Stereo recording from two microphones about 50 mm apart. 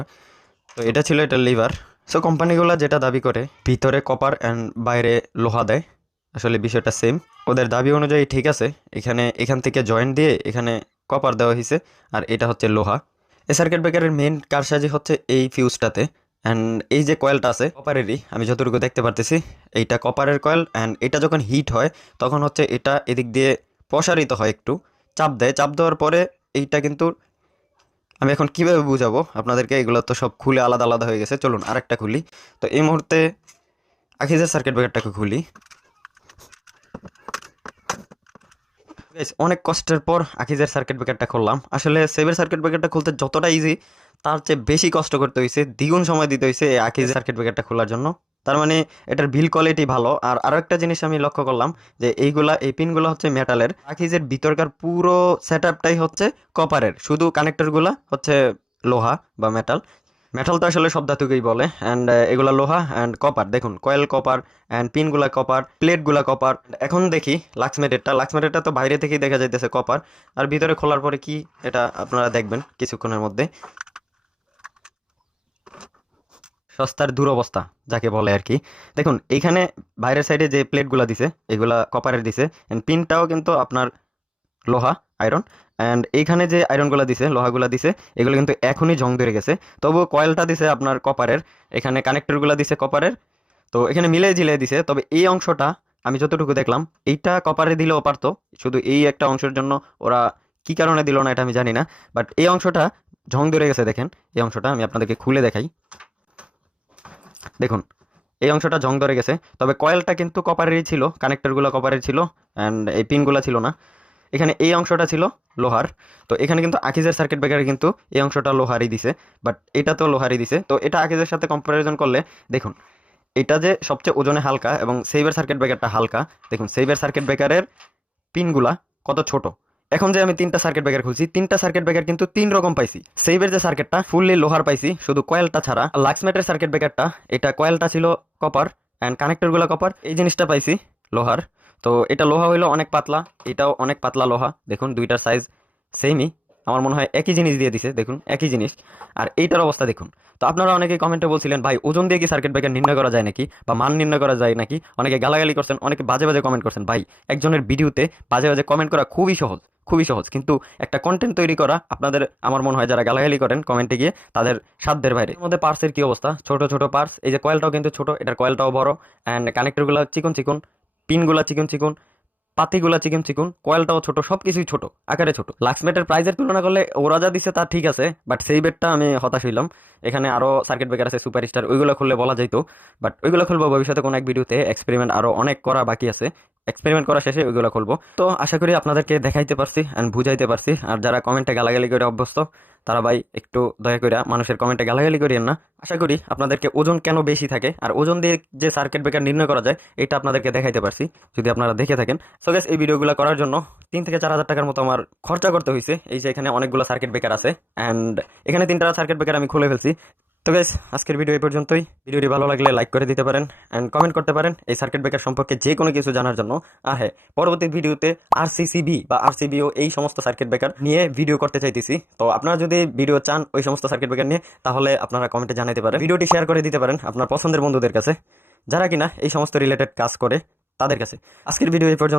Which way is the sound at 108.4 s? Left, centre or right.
Right.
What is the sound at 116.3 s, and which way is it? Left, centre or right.
Speech, right.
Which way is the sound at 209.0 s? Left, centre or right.
Right.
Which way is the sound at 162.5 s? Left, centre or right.
Right.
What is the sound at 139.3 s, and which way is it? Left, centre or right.
Speech, right.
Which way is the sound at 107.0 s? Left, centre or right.
Right.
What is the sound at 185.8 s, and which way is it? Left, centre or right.
Speech, right.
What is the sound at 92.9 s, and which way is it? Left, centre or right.
Speech, right.